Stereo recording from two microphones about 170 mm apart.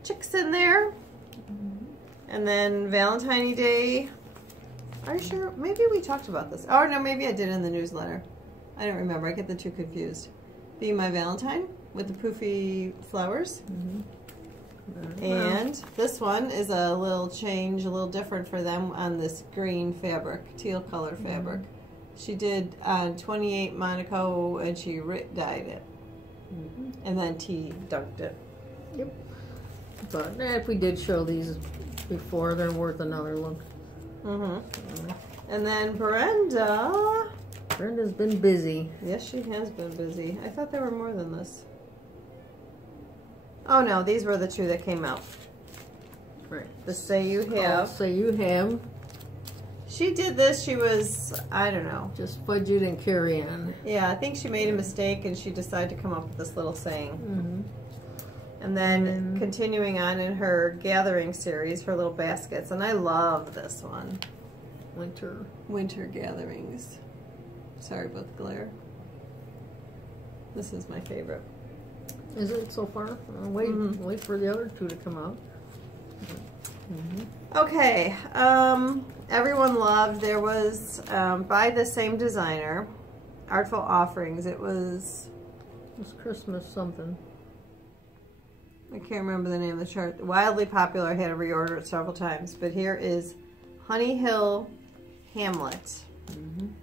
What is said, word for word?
chicks in there. Mm-hmm. And then Valentine's Day. Are you sure? Maybe we talked about this. Oh, no, maybe I did in the newsletter. I don't remember. I get the two confused. Be My Valentine with the poofy flowers. Mm-hmm. And this one is a little change, a little different for them on this green fabric, teal color fabric. Mm-hmm. She did uh, twenty-eight Monaco and she dyed it. Mm-hmm. And then tea dunked it. Yep. But if we did show these before, they're worth another look. Mm-hmm. Mm-hmm. And then Brenda. Brenda's been busy. Yes, she has been busy. I thought there were more than this. Oh no, these were the two that came out. Right. The Say You Have. Oh, Say You Have. She did this, she was, I don't know. Just fudge it and carry on. Yeah, I think she made a mistake and she decided to come up with this little saying. Mm-hmm. And then mm-hmm. continuing on in her gathering series, her little baskets. And I love this one. Winter. Winter gatherings. Sorry about the glare. This is my favorite. Is it so far? I'll wait, mm-hmm. wait for the other two to come out. Mm-hmm. Okay, um, everyone loved, there was, um, by the same designer, Artful Offerings. It was... It was Christmas something. I can't remember the name of the chart. Wildly popular. I had to reorder it several times. But here is Honey Hill Hamlet. Mm-hmm.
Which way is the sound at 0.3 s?
15° right (ahead or behind).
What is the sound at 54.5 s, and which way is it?
A woman's voice, 35° right (ahead or behind).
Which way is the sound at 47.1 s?
15° right (ahead or behind).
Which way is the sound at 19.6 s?
20° right (ahead or behind).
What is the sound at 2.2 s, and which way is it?
Speech, 20° right (ahead or behind).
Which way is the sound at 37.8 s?
15° left (ahead or behind).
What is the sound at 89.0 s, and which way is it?
A woman's voice, 15° right (ahead or behind).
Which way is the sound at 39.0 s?
20° right (ahead or behind).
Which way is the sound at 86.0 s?
15° left (ahead or behind).